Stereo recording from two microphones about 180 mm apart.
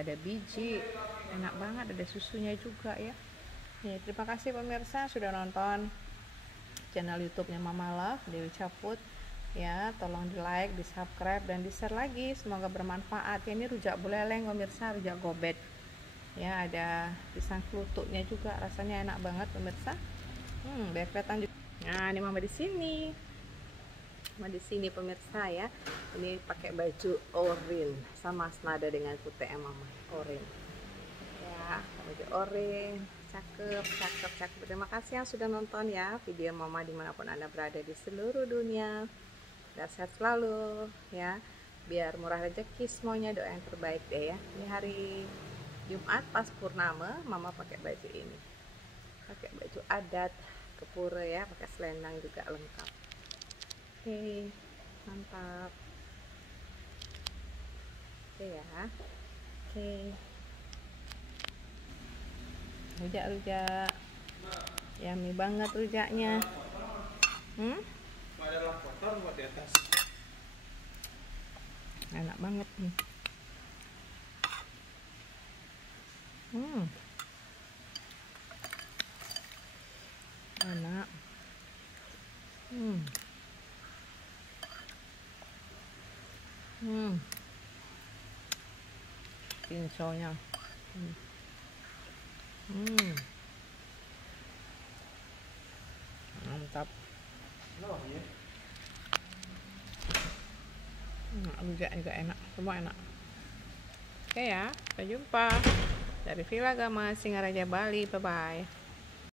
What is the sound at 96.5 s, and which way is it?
Speech, 5° left (ahead or behind).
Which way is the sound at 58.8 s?
15° right (ahead or behind).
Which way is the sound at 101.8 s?
Centre (ahead or behind).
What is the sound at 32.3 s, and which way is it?
Speech, 10° right (ahead or behind).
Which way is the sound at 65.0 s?
5° left (ahead or behind).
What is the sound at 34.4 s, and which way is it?
Speech, 10° right (ahead or behind).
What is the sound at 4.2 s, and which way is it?
Speech, 5° right (ahead or behind).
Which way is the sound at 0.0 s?
5° right (ahead or behind).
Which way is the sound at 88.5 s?
5° left (ahead or behind).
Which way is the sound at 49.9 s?
10° right (ahead or behind).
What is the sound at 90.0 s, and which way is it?
Stir, 10° left (ahead or behind).